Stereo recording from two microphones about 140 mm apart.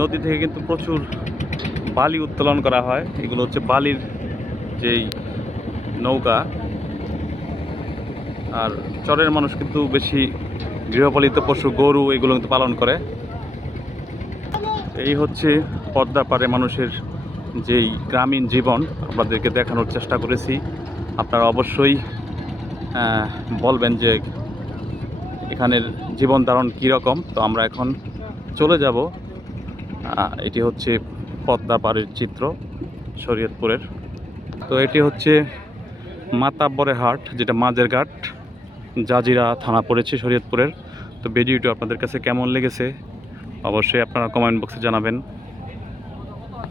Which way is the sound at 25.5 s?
30° right (ahead or behind).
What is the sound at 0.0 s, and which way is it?
Speech, 15° right (ahead or behind).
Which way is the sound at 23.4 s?
25° right (ahead or behind).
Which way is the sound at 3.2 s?
30° right (ahead or behind).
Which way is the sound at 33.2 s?
20° right (ahead or behind).